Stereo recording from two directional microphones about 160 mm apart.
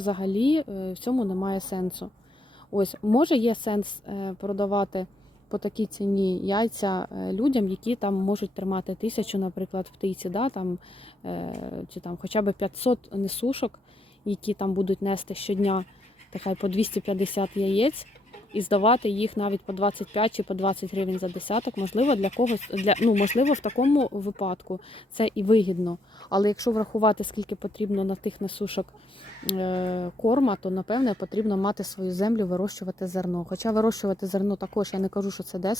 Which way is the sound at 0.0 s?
30° left (ahead or behind).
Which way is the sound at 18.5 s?
35° left (ahead or behind).